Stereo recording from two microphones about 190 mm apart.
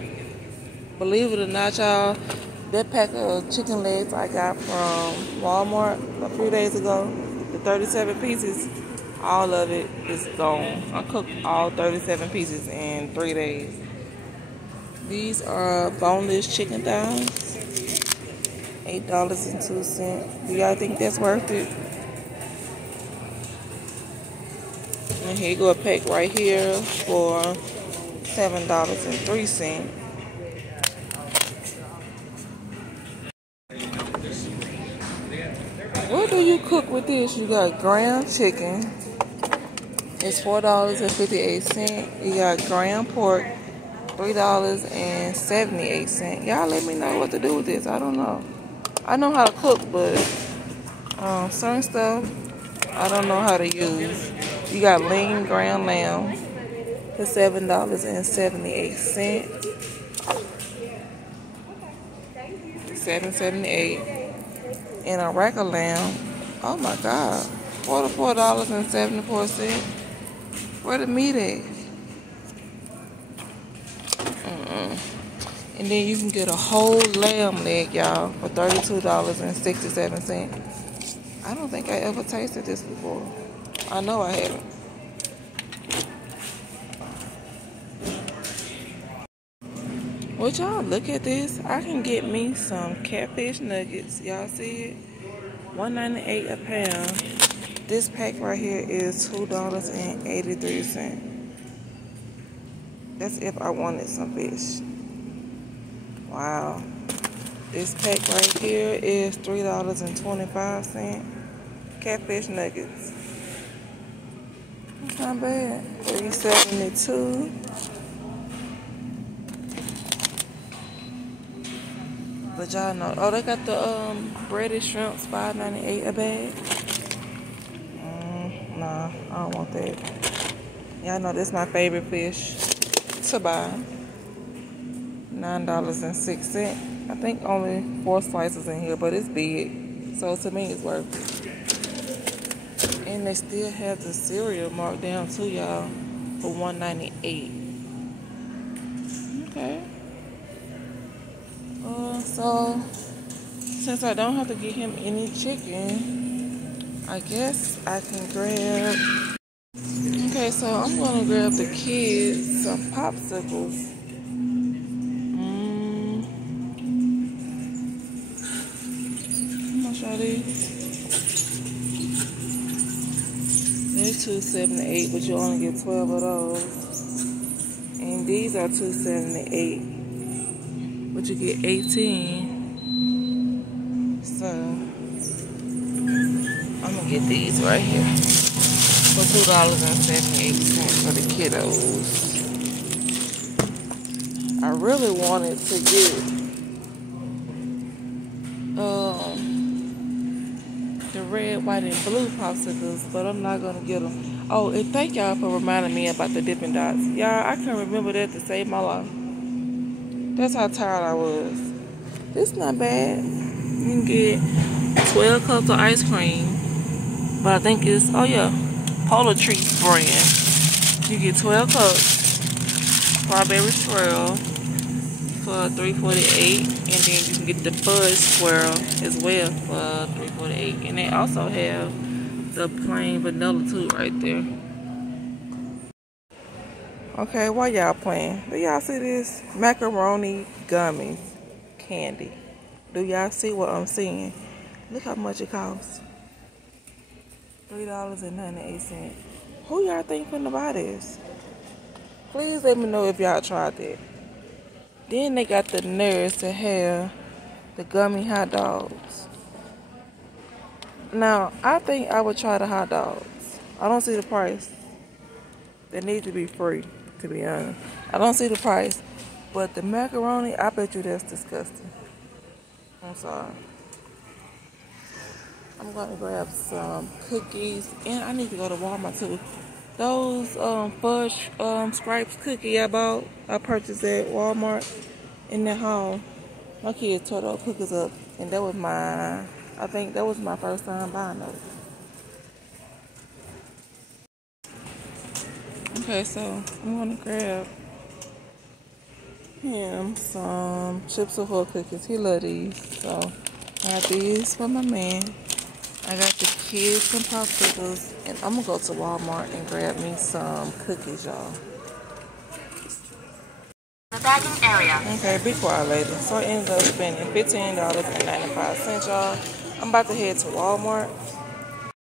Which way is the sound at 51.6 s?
5° right (ahead or behind).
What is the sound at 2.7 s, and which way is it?
Speech, 20° right (ahead or behind).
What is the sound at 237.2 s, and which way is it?
Speech, 5° right (ahead or behind).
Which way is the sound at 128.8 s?
10° left (ahead or behind).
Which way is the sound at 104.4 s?
15° right (ahead or behind).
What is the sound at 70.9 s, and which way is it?
Speech, 5° right (ahead or behind).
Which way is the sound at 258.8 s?
5° right (ahead or behind).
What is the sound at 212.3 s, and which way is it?
Speech, 20° right (ahead or behind).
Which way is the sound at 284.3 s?
5° right (ahead or behind).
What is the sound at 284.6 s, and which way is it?
Speech, 20° right (ahead or behind).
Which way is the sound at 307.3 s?
10° right (ahead or behind).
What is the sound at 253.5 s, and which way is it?
Speech, 5° left (ahead or behind).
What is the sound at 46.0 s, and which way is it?
Speech, 5° right (ahead or behind).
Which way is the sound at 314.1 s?
10° left (ahead or behind).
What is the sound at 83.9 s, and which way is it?
Speech, 5° left (ahead or behind).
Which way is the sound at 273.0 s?
20° right (ahead or behind).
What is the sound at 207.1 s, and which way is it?
Speech, 10° right (ahead or behind).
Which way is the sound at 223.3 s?
Centre (ahead or behind).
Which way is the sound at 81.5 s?
Centre (ahead or behind).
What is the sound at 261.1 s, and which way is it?
Speech, 5° right (ahead or behind).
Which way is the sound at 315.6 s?
5° right (ahead or behind).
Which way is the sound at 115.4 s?
25° right (ahead or behind).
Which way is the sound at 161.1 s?
5° left (ahead or behind).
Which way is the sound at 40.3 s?
15° right (ahead or behind).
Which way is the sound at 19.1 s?
10° right (ahead or behind).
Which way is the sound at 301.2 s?
20° right (ahead or behind).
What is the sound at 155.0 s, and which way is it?
Speech, 15° right (ahead or behind).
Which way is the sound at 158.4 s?
5° left (ahead or behind).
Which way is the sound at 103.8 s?
5° right (ahead or behind).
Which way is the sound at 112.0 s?
10° right (ahead or behind).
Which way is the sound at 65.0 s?
10° right (ahead or behind).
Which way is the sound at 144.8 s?
5° left (ahead or behind).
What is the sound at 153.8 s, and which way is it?
Speech, 5° right (ahead or behind).